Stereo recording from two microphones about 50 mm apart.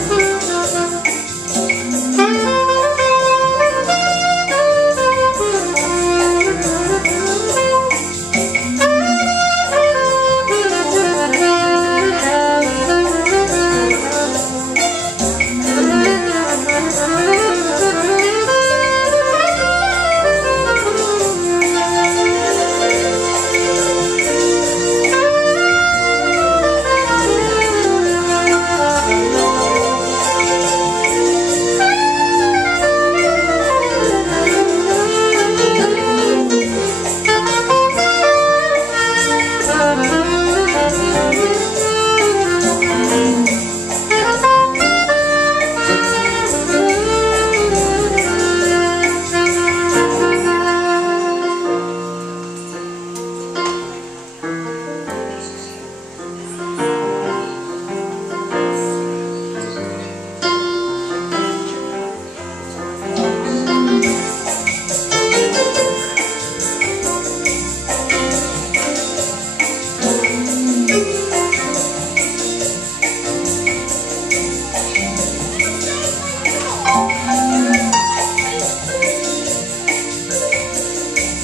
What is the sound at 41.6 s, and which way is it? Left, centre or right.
Music, centre.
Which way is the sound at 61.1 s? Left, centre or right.
Centre.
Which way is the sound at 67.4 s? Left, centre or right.
Centre.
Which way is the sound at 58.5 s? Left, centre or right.
Centre.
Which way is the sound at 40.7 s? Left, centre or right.
Centre.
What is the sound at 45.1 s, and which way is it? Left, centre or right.
Music, centre.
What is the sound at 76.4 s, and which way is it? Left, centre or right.
Music, centre.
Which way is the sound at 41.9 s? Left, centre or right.
Centre.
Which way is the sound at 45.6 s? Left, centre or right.
Centre.